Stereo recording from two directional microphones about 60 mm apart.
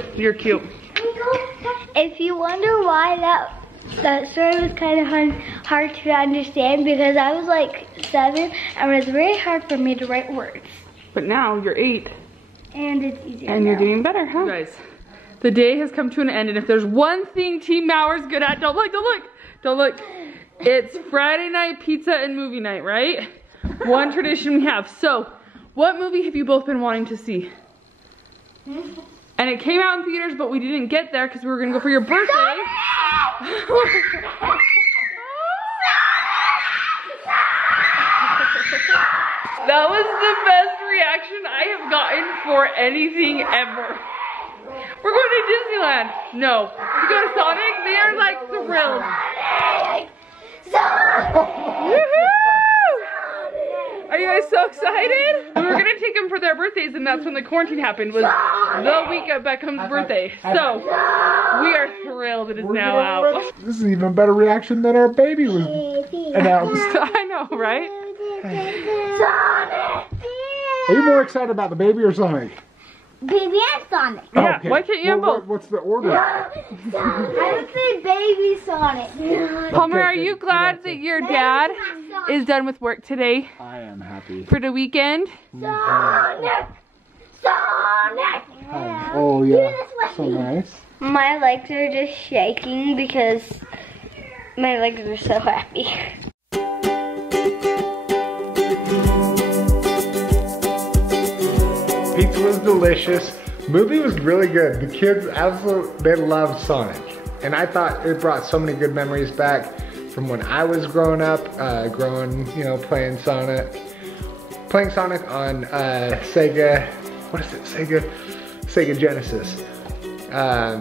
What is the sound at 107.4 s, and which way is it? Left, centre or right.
Speech, centre.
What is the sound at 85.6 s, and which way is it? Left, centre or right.
A woman's voice, right.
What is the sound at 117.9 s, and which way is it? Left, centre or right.
Speech, right.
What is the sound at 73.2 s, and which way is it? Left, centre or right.
Speech, right.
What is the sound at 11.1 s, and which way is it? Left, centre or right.
Speech, right.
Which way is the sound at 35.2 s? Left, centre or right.
Right.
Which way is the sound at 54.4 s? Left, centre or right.
Right.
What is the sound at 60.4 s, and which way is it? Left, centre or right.
A child's voice, right.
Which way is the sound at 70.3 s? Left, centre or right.
Centre.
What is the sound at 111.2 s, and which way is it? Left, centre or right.
Music, centre.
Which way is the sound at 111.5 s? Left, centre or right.
Right.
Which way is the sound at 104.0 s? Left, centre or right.
Right.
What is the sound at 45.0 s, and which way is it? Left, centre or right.
Speech, right.